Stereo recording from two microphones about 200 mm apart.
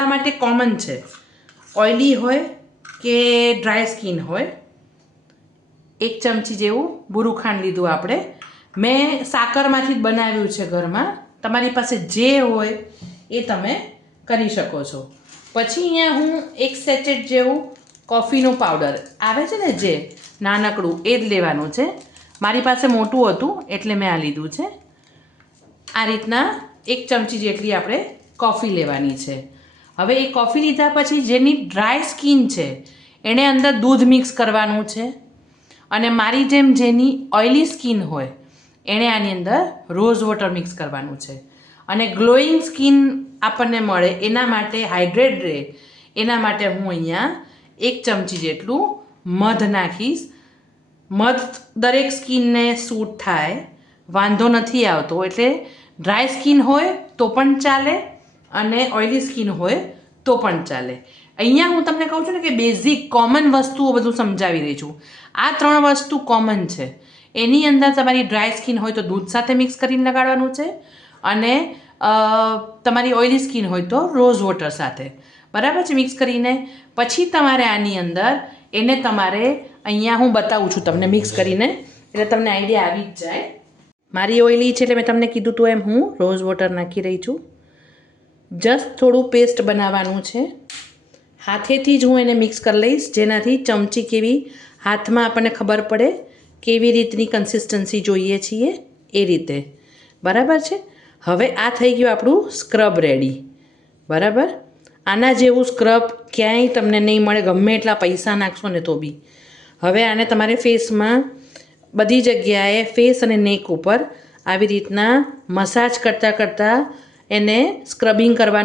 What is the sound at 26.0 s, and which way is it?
Speech, centre (ahead or behind).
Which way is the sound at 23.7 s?
5° right (ahead or behind).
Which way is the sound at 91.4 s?
35° left (ahead or behind).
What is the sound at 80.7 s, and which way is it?
A woman's voice, 25° left (ahead or behind).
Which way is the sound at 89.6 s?
15° left (ahead or behind).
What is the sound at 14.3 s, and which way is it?
A woman's voice, 25° left (ahead or behind).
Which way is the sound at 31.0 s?
10° left (ahead or behind).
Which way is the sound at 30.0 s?
35° left (ahead or behind).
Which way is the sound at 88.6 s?
10° right (ahead or behind).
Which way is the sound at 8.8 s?
10° left (ahead or behind).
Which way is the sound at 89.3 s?
Centre (ahead or behind).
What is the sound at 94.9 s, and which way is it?
Speech, centre (ahead or behind).